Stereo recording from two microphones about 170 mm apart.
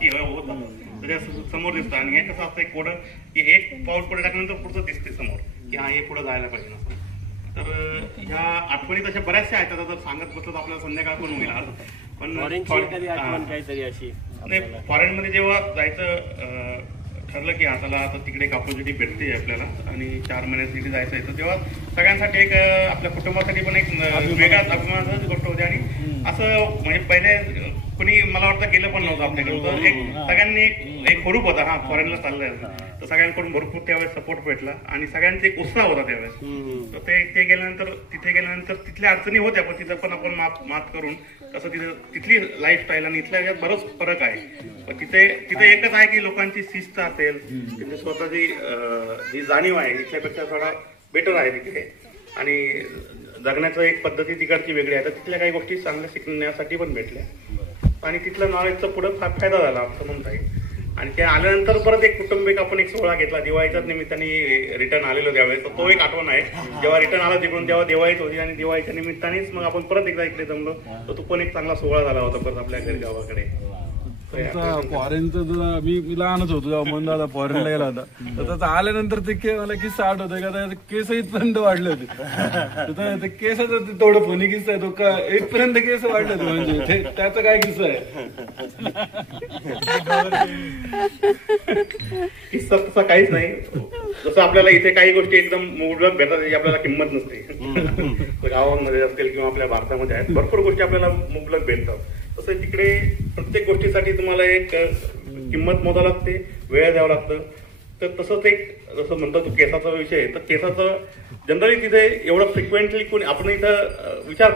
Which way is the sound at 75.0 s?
30° right (ahead or behind).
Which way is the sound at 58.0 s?
65° right (ahead or behind).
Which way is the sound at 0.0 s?
45° right (ahead or behind).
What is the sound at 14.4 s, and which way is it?
A man's voice, 45° right (ahead or behind).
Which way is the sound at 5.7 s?
30° right (ahead or behind).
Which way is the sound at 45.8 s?
80° right.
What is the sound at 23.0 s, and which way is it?
A man's voice, 75° right (ahead or behind).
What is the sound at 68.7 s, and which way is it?
A man's voice, 60° right (ahead or behind).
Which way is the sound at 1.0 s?
45° right (ahead or behind).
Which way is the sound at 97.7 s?
60° right (ahead or behind).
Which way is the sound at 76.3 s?
Centre (ahead or behind).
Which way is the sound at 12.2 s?
35° right (ahead or behind).